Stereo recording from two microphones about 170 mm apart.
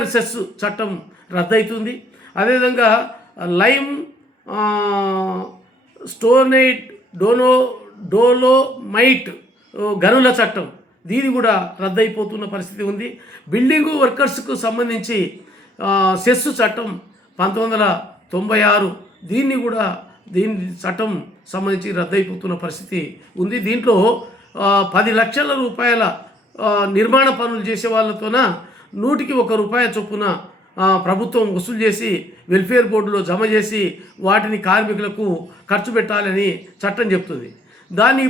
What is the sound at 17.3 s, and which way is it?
Speech, 15° left (ahead or behind).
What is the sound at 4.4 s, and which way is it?
A man's voice, 10° left (ahead or behind).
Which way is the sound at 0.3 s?
20° left (ahead or behind).